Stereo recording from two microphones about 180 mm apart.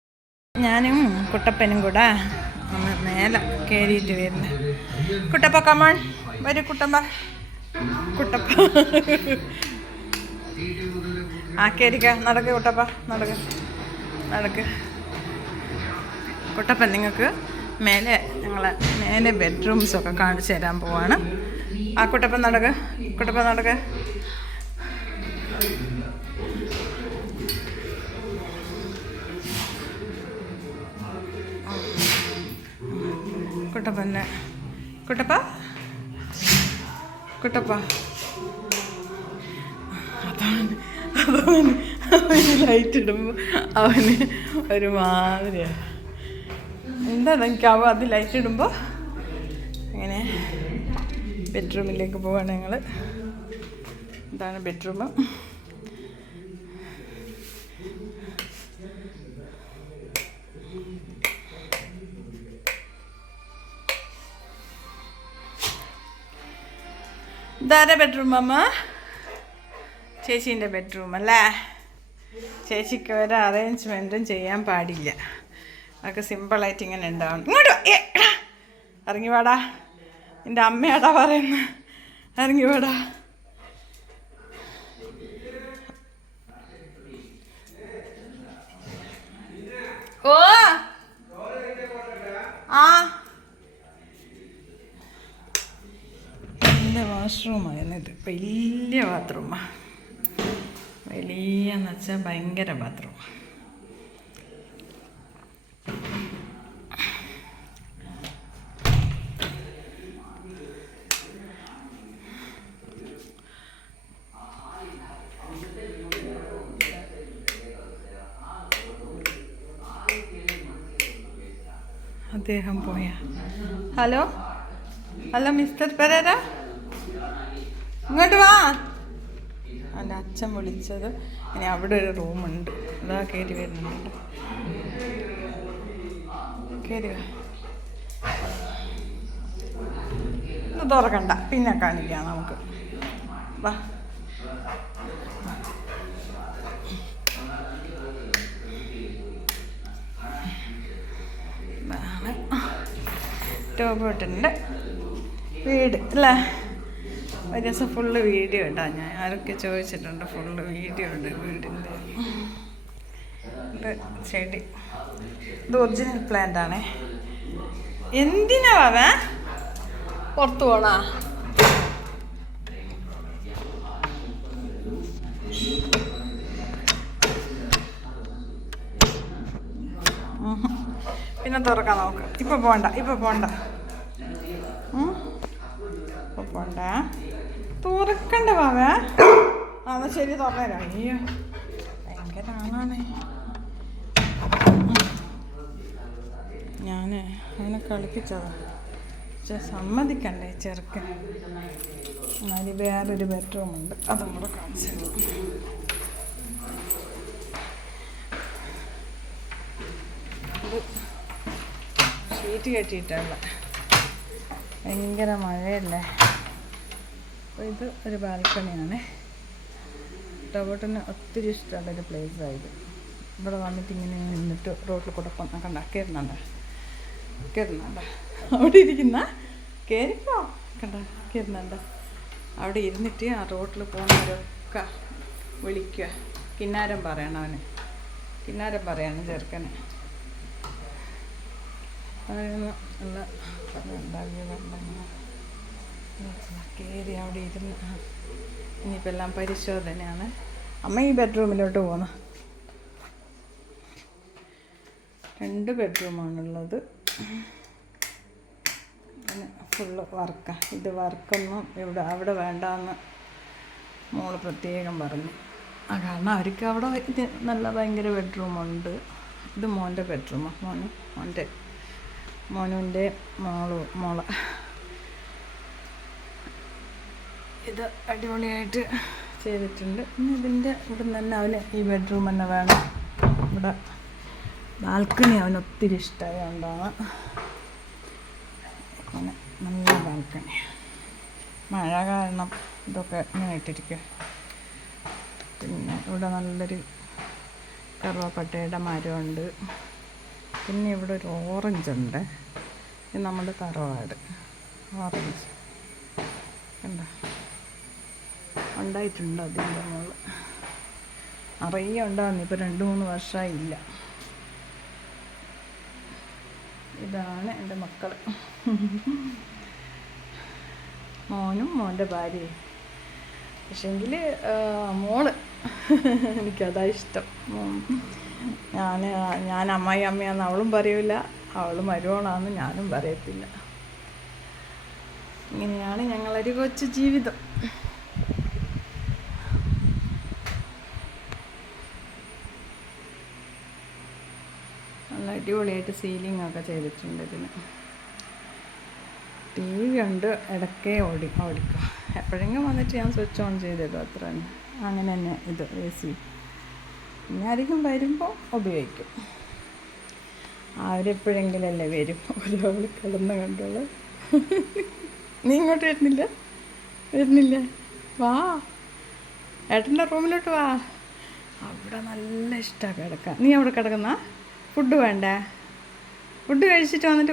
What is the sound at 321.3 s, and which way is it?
Speech, centre (ahead or behind).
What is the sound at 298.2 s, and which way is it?
Speech, 10° right (ahead or behind).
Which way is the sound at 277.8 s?
5° right (ahead or behind).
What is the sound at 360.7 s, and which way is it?
Speech, 10° left (ahead or behind).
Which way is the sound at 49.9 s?
10° left (ahead or behind).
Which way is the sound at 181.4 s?
5° right (ahead or behind).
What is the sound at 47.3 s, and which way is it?
A woman's voice, 10° left (ahead or behind).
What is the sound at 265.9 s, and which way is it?
Speech, centre (ahead or behind).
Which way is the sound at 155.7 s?
15° left (ahead or behind).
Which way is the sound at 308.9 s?
15° right (ahead or behind).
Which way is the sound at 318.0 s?
5° left (ahead or behind).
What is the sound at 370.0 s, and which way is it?
Speech, centre (ahead or behind).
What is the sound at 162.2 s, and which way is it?
Music, 15° left (ahead or behind).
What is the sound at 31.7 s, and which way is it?
Music, 15° left (ahead or behind).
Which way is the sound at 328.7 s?
5° left (ahead or behind).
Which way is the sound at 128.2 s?
20° left (ahead or behind).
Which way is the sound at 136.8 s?
10° left (ahead or behind).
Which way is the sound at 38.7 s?
60° left (ahead or behind).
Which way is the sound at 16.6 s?
5° left (ahead or behind).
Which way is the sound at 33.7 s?
10° left (ahead or behind).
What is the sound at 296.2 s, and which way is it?
Speech, 10° right (ahead or behind).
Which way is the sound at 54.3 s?
5° left (ahead or behind).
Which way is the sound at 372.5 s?
10° left (ahead or behind).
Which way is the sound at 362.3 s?
20° left (ahead or behind).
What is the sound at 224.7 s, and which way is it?
A woman's voice, 10° left (ahead or behind).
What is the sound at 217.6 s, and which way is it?
A woman's voice, centre (ahead or behind).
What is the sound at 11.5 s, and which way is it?
A man's voice, 10° left (ahead or behind).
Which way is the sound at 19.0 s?
25° left (ahead or behind).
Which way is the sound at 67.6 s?
Centre (ahead or behind).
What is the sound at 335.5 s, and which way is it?
Speech, 10° right (ahead or behind).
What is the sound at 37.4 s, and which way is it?
Speech, 25° left (ahead or behind).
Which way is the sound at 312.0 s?
10° right (ahead or behind).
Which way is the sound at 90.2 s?
20° left (ahead or behind).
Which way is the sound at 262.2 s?
10° right (ahead or behind).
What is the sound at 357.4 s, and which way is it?
Speech, 15° left (ahead or behind).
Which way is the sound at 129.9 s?
25° left (ahead or behind).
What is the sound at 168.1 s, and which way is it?
A woman's voice, 5° left (ahead or behind).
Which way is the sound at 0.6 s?
Centre (ahead or behind).